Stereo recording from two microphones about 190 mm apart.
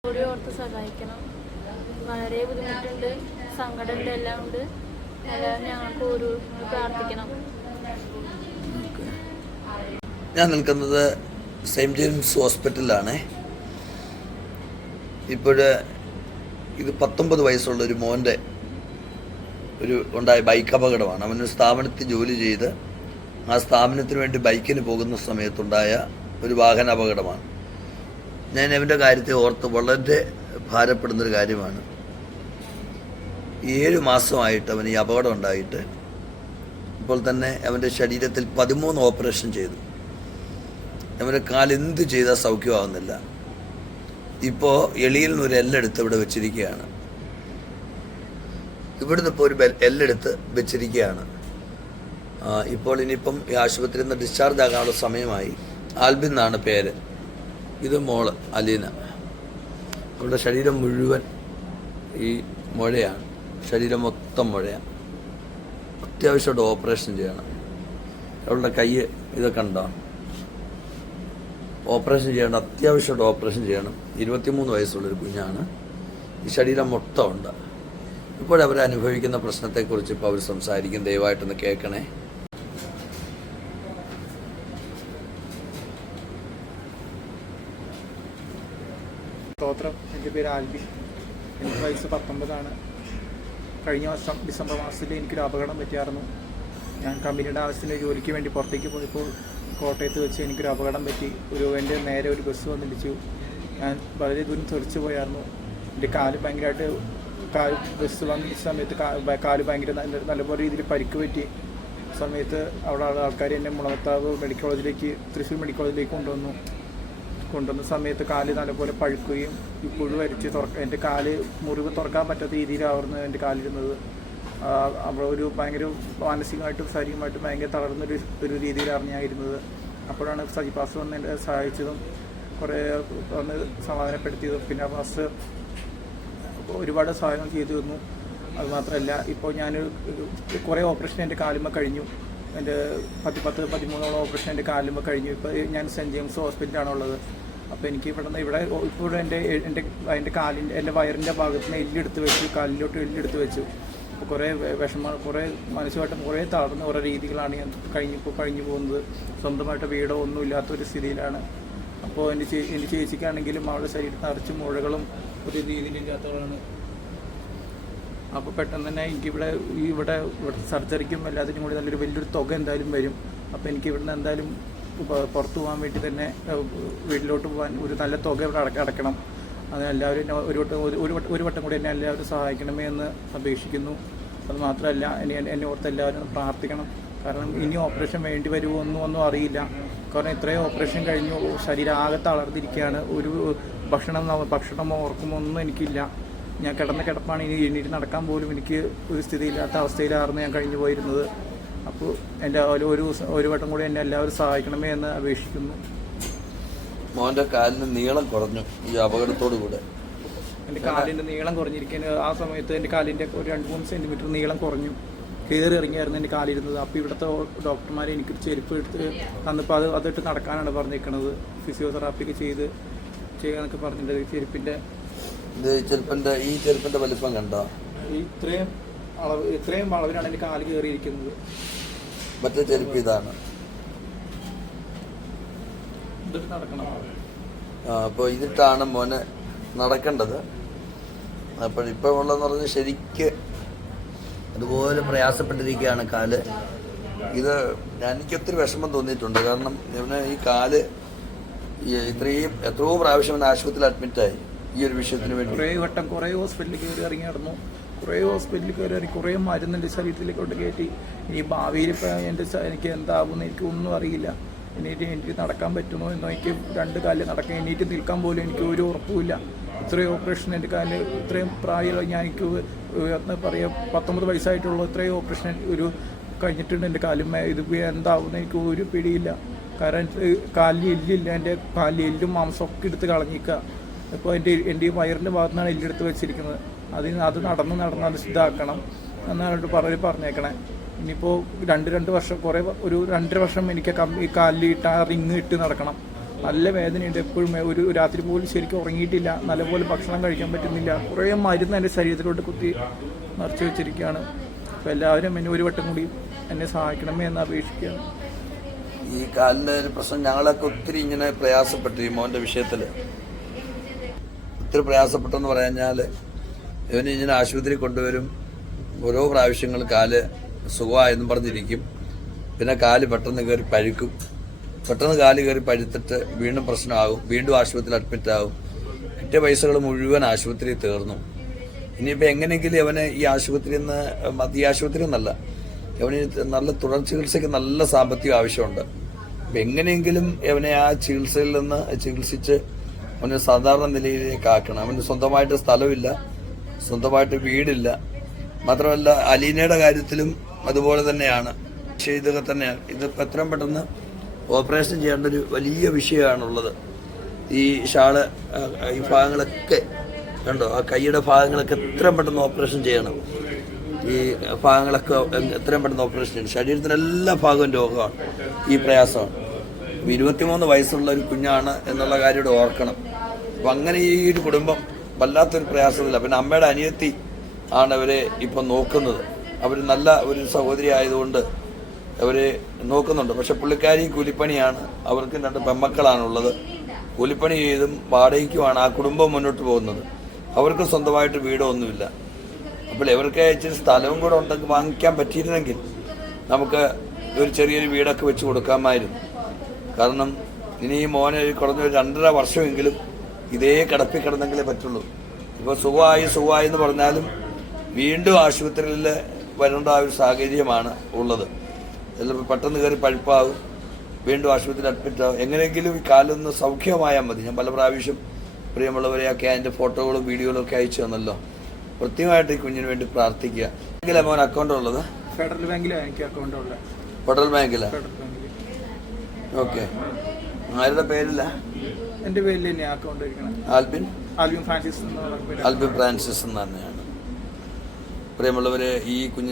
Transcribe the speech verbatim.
കൂടി ഓർത്ത് സഹായിക്കണം. വളരെ ബുദ്ധിമുട്ടുണ്ട്, സങ്കടമുണ്ട്, എല്ലാം ഉണ്ട്. എല്ലാവരും ഞങ്ങൾക്ക് ഒരു പ്രാർത്ഥിക്കണം. ഞാൻ നിൽക്കുന്നത് സെയിൻറ്റ് ജെയിംസ് ഹോസ്പിറ്റലിലാണ്. ഇപ്പോൾ ഇത് പത്തൊമ്പത് വയസ്സുള്ള ഒരു മോൻ്റെ ഒരു ഉണ്ടായ ബൈക്ക് അപകടമാണ്. അവനൊരു സ്ഥാപനത്തിൽ ജോലി ചെയ്ത് ആ സ്ഥാപനത്തിന് വേണ്ടി ബൈക്കിന് പോകുന്ന സമയത്തുണ്ടായ ഒരു വാഹന അപകടമാണ്. ഞാൻ അവൻ്റെ കാര്യത്തെ ഓർത്ത് വളരെ ഭാരപ്പെടുന്നൊരു കാര്യമാണ്. ഏഴ് മാസമായിട്ട് അവന് ഈ അപകടം ഉണ്ടായിട്ട് ഇപ്പോൾ തന്നെ അവൻ്റെ ശരീരത്തിൽ പതിമൂന്ന് ഓപ്പറേഷൻ ചെയ്തു. അവൻ്റെ കാലെന്ത് ചെയ്താൽ സൗഖ്യമാകുന്നില്ല. ഇപ്പോൾ എളിയിൽ നിന്ന് ഒരു എല്ലെടുത്ത് ഇവിടെ വെച്ചിരിക്കുകയാണ്. ഇവിടുന്ന് ഇപ്പോൾ ഒരു എല്ലെടുത്ത് വെച്ചിരിക്കുകയാണ്. ഇപ്പോൾ ഇനിയിപ്പം ഈ ആശുപത്രിയിൽ നിന്ന് ഡിസ്ചാർജ് ആകാനുള്ള സമയമായി. ആൽബിൻ എന്നാണ് പേര്. ഇത് മോള് അലീന. അവളുടെ ശരീരം മുഴുവൻ ഈ മുഴയാണ്, ശരീരം മൊത്തം മുഴയാണ്. അത്യാവശ്യമായിട്ട് ഓപ്പറേഷൻ ചെയ്യണം. അവളുടെ കൈ ഇതൊക്കെ ഉണ്ടോ, ഓപ്പറേഷൻ ചെയ്യണം, അത്യാവശ്യമായിട്ട് ഓപ്പറേഷൻ ചെയ്യണം. ഇരുപത്തിമൂന്ന് വയസ്സുള്ളൊരു കുഞ്ഞാണ്. ഈ ശരീരം മൊത്തം ഉണ്ട്. ഇപ്പോഴവർ അനുഭവിക്കുന്ന പ്രശ്നത്തെക്കുറിച്ച് ഇപ്പോൾ അവർ സംസാരിക്കും. ദയവായിട്ടൊന്ന് കേൾക്കണേ. സ്തോത്രം. എൻ്റെ പേര് ആൽബിൻ. എനിക്ക് വയസ്സ് പത്തൊമ്പതാണ്. കഴിഞ്ഞ വർഷം ഡിസംബർ മാസത്തിൽ എനിക്കൊരു അപകടം പറ്റിയായിരുന്നു. ഞാൻ കമ്പനിയുടെ ആവശ്യത്തിന് ജോലിക്ക് വേണ്ടി പുറത്തേക്ക് പോയപ്പോൾ കോട്ടയത്ത് വെച്ച് എനിക്കൊരു അപകടം പറ്റി. ഒരു എൻ്റെ നേരെ ഒരു ബസ് വന്നിടിച്ചു. ഞാൻ വളരെ ദൂരം തെറിച്ച് പോയായിരുന്നു. എൻ്റെ കാല് ഭയങ്കരമായിട്ട് കാല് ബസ് വന്ന സമയത്ത് കാല് ഭയങ്കര നല്ല നല്ലപോലെ രീതിയിൽ പരിക്ക് പറ്റി സമയത്ത് അവിടെ ആൾക്കാർ എന്നെ മുളകത്താവ് മെഡിക്കൽ കോളേജിലേക്ക് തൃശ്ശൂർ മെഡിക്കൽ കോളേജിലേക്ക് കൊണ്ടുവന്നു. കൊണ്ടുവന്ന സമയത്ത് കാല് നല്ലപോലെ പഴുക്കുകയും ഇപ്പോഴും വരച്ച് തുറക്ക എൻ്റെ കാല് മുറിവ് തുറക്കാൻ പറ്റാത്ത രീതിയിലായിരുന്നു എൻ്റെ കാലിരുന്നത്. അപ്പോൾ ഒരു ഭയങ്കര മാനസികമായിട്ടും ശാരീരികമായിട്ടും ഭയങ്കര തളർന്നൊരു ഒരു രീതിയിലാണ് ഞാൻ ഇരുന്നത്. അപ്പോഴാണ് സജി പാസ് വന്ന് എന്നെ സഹായിച്ചതും കുറേ വന്ന് സമാധാനപ്പെടുത്തിയതും. പിന്നെ പാസ് ഒരുപാട് സഹായങ്ങൾ ചെയ്തു തന്നു. അതുമാത്രമല്ല, ഇപ്പോൾ ഞാൻ കുറേ ഓപ്പറേഷൻ എൻ്റെ കാലുമ്മ കഴിഞ്ഞു. എൻ്റെ പത്ത് പത്ത് പതിമൂന്നോളം ഓപ്പറേഷൻ എൻ്റെ കാലുമ്മ കഴിഞ്ഞു. ഇപ്പോൾ ഞാൻ സെൻറ്റ് ജെയിംസ് ഹോസ്പിറ്റലാണുള്ളത്. അപ്പോൾ എനിക്ക് ഇവിടെ നിന്ന് ഇവിടെ ഇപ്പോഴും എൻ്റെ എൻ്റെ എൻ്റെ കാലിൻ്റെ എൻ്റെ വയറിൻ്റെ ഭാഗത്ത് നിന്ന് എല്ലെടുത്ത് വെച്ചു, കാലിലോട്ട് എല്ലെടുത്ത് വെച്ചു. അപ്പോൾ കുറേ വിഷമ കുറേ മനസ്സുമായിട്ടും കുറേ തളർന്ന കുറേ രീതികളാണ് ഞാൻ കഴിഞ്ഞു ഇപ്പോൾ കഴിഞ്ഞു പോകുന്നത്. സ്വന്തമായിട്ട് വീടോ ഒന്നും ഇല്ലാത്തൊരു സ്ഥിതിയിലാണ്. അപ്പോൾ എൻ്റെ ചേ എൻ്റെ ചേച്ചിക്കാണെങ്കിലും അവളുടെ ശരീരത്തിൽ നിറച്ച് മുഴകളും ഒരു രീതിയിലില്ലാത്തവളാണ്. അപ്പോൾ പെട്ടെന്ന് തന്നെ എനിക്കിവിടെ ഇവിടെ ഇവിടെ സർജറിക്കും എല്ലാത്തിനും കൂടി നല്ലൊരു വലിയൊരു തുക എന്തായാലും വരും. അപ്പോൾ എനിക്ക് ഇവിടുന്ന് എന്തായാലും പുറത്തു പോകാൻ വേണ്ടി തന്നെ വീട്ടിലോട്ട് പോകാൻ ഒരു നല്ല തുക ഇവിടെ അടക്ക അടക്കണം അതിനെല്ലാവരും എന്നെ ഒരു വട്ടം ഒരു വട്ടം ഒരു വട്ടം കൂടി എന്നെ എല്ലാവരും സഹായിക്കണമേ എന്ന് അപേക്ഷിക്കുന്നു. അത് മാത്രമല്ല, എന്നെ എന്നെ ഓർത്ത് എല്ലാവരും പ്രാർത്ഥിക്കണം. കാരണം ഇനി ഓപ്പറേഷൻ വേണ്ടി വരുമോ ഒന്നും ഒന്നും അറിയില്ല. കാരണം ഇത്രയും ഓപ്പറേഷൻ കഴിഞ്ഞു, ശരീരം ആകെ തളർന്നിരിക്കുകയാണ്. ഒരു ഭക്ഷണം ഭക്ഷണമോ ഓർക്കുമോ ഒന്നും എനിക്കില്ല. ഞാൻ കിടന്ന കിടപ്പാണ്. ഇനി എണീറ്റ് നടക്കാൻ പോലും എനിക്ക് ഒരു സ്ഥിതിയില്ലാത്ത അവസ്ഥയിലായിരുന്നു ഞാൻ കഴിഞ്ഞു പോയിരുന്നത്. അപ്പോൾ എൻ്റെ ഒരു ഒരു വട്ടം കൂടി എന്നെ എല്ലാവരും സഹായിക്കണമേ എന്ന് അപേക്ഷിക്കുന്നു. മോൻ്റെ കാലിന് നീളം കുറഞ്ഞു ഈ അപകടത്തോടു കൂടെ. എൻ്റെ കാലിൻ്റെ നീളം കുറഞ്ഞിരിക്കുന്നത് ആ സമയത്ത് എൻ്റെ കാലിൻ്റെ ഒരു രണ്ട് മൂന്ന് സെൻറ്റിമീറ്റർ നീളം കുറഞ്ഞു. കയറി ഇറങ്ങിയായിരുന്നു എൻ്റെ കാലിരുന്നത്. അപ്പോൾ ഇവിടുത്തെ ഡോക്ടർമാർ എനിക്കൊരു ചെരുപ്പ് എടുത്ത് തന്നപ്പോൾ അത് അതിട്ട് നടക്കാനാണ് പറഞ്ഞിരിക്കുന്നത്. ഫിസിയോതെറാപ്പിക്ക് ചെയ്ത് ചെയ്യാനൊക്കെ പറഞ്ഞിട്ടുണ്ട്. ചെരുപ്പിൻ്റെ ചെരുപ്പിൻ്റെ ഈ ചെരുപ്പിൻ്റെ വലിപ്പം കണ്ടോ? ഇത്രയും അളവ് ഇത്രയും അളവിലാണ് എൻ്റെ കാല് കയറിയിരിക്കുന്നത്. മറ്റേ ചെരുപ്പ് ഇതാണ്. ഇതിട്ട് നടക്കണം. അപ്പോൾ ഇതിട്ടാണ് മോനെ നടക്കേണ്ടത്. അപ്പോൾ ഇപ്പോൾ ഉള്ളതെന്ന് പറഞ്ഞാൽ ശരിക്ക് അതുപോലെ പ്രയാസപ്പെട്ടിരിക്കുകയാണ് കാല്. ഇത് എനിക്കൊത്തിരി വിഷമം തോന്നിയിട്ടുണ്ട്. കാരണം ഇവന് ഈ കാല് ഇത്രയും എത്രയോ പ്രാവശ്യം അവൻ ആശുപത്രിയിൽ അഡ്മിറ്റായി ഈ ഒരു വിഷയത്തിന് വേണ്ടി. കുറേ വട്ടം കുറേ ഹോസ്പിറ്റലിൽ കയറി ഇറങ്ങി നടന്നു, കുറേ ഹോസ്പിറ്റലിൽ കയറി ഇറങ്ങി കുറേ മരുന്നിൻ്റെ ശരീരത്തിലേക്കോട്ട് കയറ്റി. ഇനി ഭാവിയിൽ ഇപ്പോൾ എൻ്റെ എനിക്ക് എന്താകുമെന്ന് എനിക്ക് ഒന്നും അറിയില്ല. എണീറ്റ് എനിക്ക് നടക്കാൻ പറ്റുമോ എന്നോ, എനിക്ക് രണ്ട് കാലിൽ നടക്കാൻ എണീറ്റ് നിൽക്കാൻ പോലും എനിക്ക് ഒരു ഉറപ്പുമില്ല. ഇത്രയും ഓപ്പറേഷൻ എൻ്റെ കാലിൽ ഇത്രയും പ്രായമുള്ള ഞാൻ എനിക്ക് എന്താ പറയുക പത്തൊമ്പത് വയസ്സായിട്ടുള്ള ഇത്രയും ഓപ്പറേഷൻ ഒരു കഴിഞ്ഞിട്ടുണ്ട് എൻ്റെ കാലും. ഇത് എന്താവുമെന്ന് എനിക്ക് ഒരു പിടിയില്ല. കാരണം കാലിൽ എല്ലില്ല, എൻ്റെ കാലിൽ എല്ലും മാംസമൊക്കെ എടുത്ത് കളഞ്ഞിക്കുക. ഇപ്പോൾ എൻ്റെ എൻ്റെ ഈ വയറിൻ്റെ ഭാഗത്തു നിന്നാണ് എല്ലെടുത്ത് വെച്ചിരിക്കുന്നത്. അതിന് അത് നടന്ന് നടന്ന് അത് ഇതാക്കണം എന്നാണ് പറഞ്ഞ് പറഞ്ഞേക്കണേ. ഇനിയിപ്പോൾ രണ്ട് രണ്ട് വർഷം കുറേ ഒരു രണ്ടര വർഷം എനിക്ക് ഈ കാലിൽ ഇട്ട് ആ റിങ് ഇട്ട് നടക്കണം. നല്ല വേദനയുണ്ട് എപ്പോഴും. ഒരു രാത്രി പോലും ശരിക്കും ഉറങ്ങിയിട്ടില്ല, നല്ലപോലെ ഭക്ഷണം കഴിക്കാൻ പറ്റുന്നില്ല. കുറേ മരുന്ന് എൻ്റെ ശരീരത്തിലോട്ട് കുത്തി നിറച്ച് വെച്ചിരിക്കുകയാണ്. അപ്പോൾ എല്ലാവരും എന്നെ ഒരു വട്ടം കൂടി എന്നെ സഹായിക്കണമേ എന്ന് അപേക്ഷിക്കുകയാണ്. ഈ കാലിൻ്റെ ഒരു പ്രശ്നം ഞങ്ങളൊക്കെ ഒത്തിരി ഇങ്ങനെ പ്രയാസപ്പെട്ടു. ഈ മോൻ്റെ വിഷയത്തിൽ ഒത്തിരി പ്രയാസപ്പെട്ടെന്ന് പറഞ്ഞാൽ ഇവന് ഇങ്ങനെ ആശുപത്രി കൊണ്ടുവരും, ഓരോ പ്രാവശ്യങ്ങൾ കാല് സുഖമായെന്നും പറഞ്ഞിരിക്കും. പിന്നെ കാല് പെട്ടെന്ന് കയറി പഴുക്കും, പെട്ടെന്ന് കാല് കയറി പഴുത്തിട്ട് വീണ്ടും പ്രശ്നമാകും, വീണ്ടും ആശുപത്രിയിൽ അഡ്മിറ്റാകും. കിട്ടിയ പൈസകൾ മുഴുവൻ ആശുപത്രിയിൽ തീർന്നു. ഇനിയിപ്പോൾ എങ്ങനെയെങ്കിലും അവന് ഈ ആശുപത്രിയിൽ നിന്ന് ഈ ആശുപത്രി എന്നല്ല, അവന് നല്ല തുടർ ചികിത്സയ്ക്ക് നല്ല സാമ്പത്തിക ആവശ്യമുണ്ട്. അപ്പം എങ്ങനെയെങ്കിലും അവനെ ആ ചികിത്സയിൽ നിന്ന് ചികിത്സിച്ച് അവന് സാധാരണ നിലയിലേക്ക് ആക്കണം. അവന് സ്വന്തമായിട്ട് സ്ഥലമില്ല, സ്വന്തമായിട്ട് വീടില്ല. മാത്രമല്ല അലീനയുടെ കാര്യത്തിലും അതുപോലെ തന്നെയാണ്. പക്ഷേ ഇതൊക്കെ തന്നെയാണ്. ഇതിപ്പോൾ എത്രയും പെട്ടെന്ന് ഓപ്പറേഷൻ ചെയ്യേണ്ട ഒരു വലിയ വിഷയമാണുള്ളത്. ഈ ഷാള് ഈ ഭാഗങ്ങളൊക്കെ കണ്ടോ, ആ കൈയുടെ ഭാഗങ്ങളൊക്കെ എത്രയും പെട്ടെന്ന് ഓപ്പറേഷൻ ചെയ്യണം. ഈ ഭാഗങ്ങളൊക്കെ എത്രയും പെട്ടെന്ന് ഓപ്പറേഷൻ ചെയ്യണം. ശരീരത്തിൻ്റെ എല്ലാ ഭാഗവും രോഗമാണ്, ഈ പ്രയാസമാണ്. ഇരുപത്തിമൂന്ന് വയസ്സുള്ള ഒരു കുഞ്ഞാണ് എന്നുള്ള കാര്യം ഓർക്കണം. അപ്പം അങ്ങനെ ഈ ഒരു കുടുംബം വല്ലാത്തൊരു പ്രയാസത്തില്ല. പിന്നെ അമ്മയുടെ അനിയത്തി ആണ് അവരെ ഇപ്പം നോക്കുന്നത്. അവർ നല്ല ഒരു സഹോദരി ആയതുകൊണ്ട് അവരെ നോക്കുന്നുണ്ട്. പക്ഷെ പുള്ളിക്കാരി കൂലിപ്പണിയാണ്, അവർക്ക് രണ്ട് പെമ്മക്കളാണുള്ളത്. കൂലിപ്പണി ചെയ്തും വാടകയ്ക്കുമാണ് ആ കുടുംബം മുന്നോട്ട് പോകുന്നത്. അവർക്ക് സ്വന്തമായിട്ട് വീടൊന്നുമില്ല. അപ്പോൾ ഇവർക്ക് ഇച്ചിരി സ്ഥലവും കൂടെ ഉണ്ടെങ്കിൽ വാങ്ങിക്കാൻ പറ്റിയിരുന്നെങ്കിൽ നമുക്ക് ഒരു ചെറിയൊരു വീടൊക്കെ വെച്ച് കൊടുക്കാമായിരുന്നു. കാരണം ഇനി ഈ മോനെ കുറഞ്ഞ ഒരു രണ്ടര വർഷമെങ്കിലും ഇതേ കിടപ്പിൽ കിടന്നെങ്കിലേ പറ്റുള്ളൂ. ഇപ്പോൾ സുഖമായി സുഖമായി എന്ന് പറഞ്ഞാലും വീണ്ടും ആശുപത്രിയിൽ വരേണ്ട ആ ഒരു സാഹചര്യമാണ് ഉള്ളത്. ചിലപ്പോൾ പെട്ടെന്ന് കയറി പഴുപ്പാകും, വീണ്ടും ആശുപത്രിയിൽ അഡ്മിറ്റാകും. എങ്ങനെയെങ്കിലും ഈ കാലൊന്ന് സൗഖ്യമായാൽ മതി. ഞാൻ പല പ്രാവശ്യം പ്രിയമുള്ളവരെയൊക്കെ അതിൻ്റെ ഫോട്ടോകളും വീഡിയോകളും ഒക്കെ അയച്ചു തന്നല്ലോ. കൃത്യമായിട്ട് ഈ കുഞ്ഞിന് വേണ്ടി പ്രാർത്ഥിക്കുക. എങ്കിലാണ് മോൻ അക്കൗണ്ട് ഉള്ളത്? ഫെഡറൽ ബാങ്കിലാണ് എനിക്ക് അക്കൗണ്ട് ഉള്ളത്. ഫെഡറൽ ബാങ്കിലാണ്? ഓക്കെ. ആരുടെ പേരില്ല? എൻ്റെ പേരിൽ തന്നെയാണ് അക്കൗണ്ട് ഇരിക്കണം. ആൽബിൻ ആൽബിൻ ഫ്രാൻസിസ് ആൽബിൻ ഫ്രാൻസിസ് എന്ന് തന്നെയാണ്. പ്രിയമുള്ളവരെ, ഈ കുഞ്ഞ്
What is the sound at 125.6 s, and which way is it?
Speech, 10° left (ahead or behind).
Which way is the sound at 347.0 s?
5° right (ahead or behind).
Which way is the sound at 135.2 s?
10° left (ahead or behind).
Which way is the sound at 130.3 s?
10° left (ahead or behind).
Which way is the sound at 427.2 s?
Centre (ahead or behind).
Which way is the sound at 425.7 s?
10° left (ahead or behind).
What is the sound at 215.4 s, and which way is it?
Speech, 15° left (ahead or behind).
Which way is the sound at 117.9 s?
10° left (ahead or behind).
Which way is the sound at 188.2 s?
15° left (ahead or behind).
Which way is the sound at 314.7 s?
5° right (ahead or behind).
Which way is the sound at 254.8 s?
5° left (ahead or behind).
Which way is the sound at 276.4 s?
15° left (ahead or behind).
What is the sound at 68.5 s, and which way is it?
Speech, 10° left (ahead or behind).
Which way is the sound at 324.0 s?
Centre (ahead or behind).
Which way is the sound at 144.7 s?
10° left (ahead or behind).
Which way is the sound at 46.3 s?
Centre (ahead or behind).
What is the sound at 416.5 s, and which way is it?
A man's voice, 5° right (ahead or behind).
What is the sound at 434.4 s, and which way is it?
Speech, 15° left (ahead or behind).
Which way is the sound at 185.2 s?
15° left (ahead or behind).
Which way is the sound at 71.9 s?
10° left (ahead or behind).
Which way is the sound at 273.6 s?
15° left (ahead or behind).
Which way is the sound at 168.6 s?
Centre (ahead or behind).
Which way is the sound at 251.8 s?
5° left (ahead or behind).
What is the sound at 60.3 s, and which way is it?
Speech, 5° left (ahead or behind).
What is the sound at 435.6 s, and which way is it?
Speech, centre (ahead or behind).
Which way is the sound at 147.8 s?
15° left (ahead or behind).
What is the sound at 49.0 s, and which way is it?
A man's voice, centre (ahead or behind).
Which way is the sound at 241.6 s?
Centre (ahead or behind).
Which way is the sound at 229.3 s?
15° left (ahead or behind).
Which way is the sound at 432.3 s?
15° left (ahead or behind).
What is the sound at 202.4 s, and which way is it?
A man's voice, 15° left (ahead or behind).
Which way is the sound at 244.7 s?
5° left (ahead or behind).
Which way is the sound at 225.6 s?
15° left (ahead or behind).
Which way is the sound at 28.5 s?
Centre (ahead or behind).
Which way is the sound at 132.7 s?
10° left (ahead or behind).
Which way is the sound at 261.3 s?
15° left (ahead or behind).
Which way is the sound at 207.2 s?
5° right (ahead or behind).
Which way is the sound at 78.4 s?
Centre (ahead or behind).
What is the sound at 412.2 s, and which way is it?
A man's voice, 5° right (ahead or behind).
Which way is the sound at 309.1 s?
10° right (ahead or behind).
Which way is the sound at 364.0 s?
10° left (ahead or behind).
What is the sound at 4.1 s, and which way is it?
A woman's voice, 10° left (ahead or behind).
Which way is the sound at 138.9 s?
15° left (ahead or behind).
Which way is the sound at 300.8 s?
10° left (ahead or behind).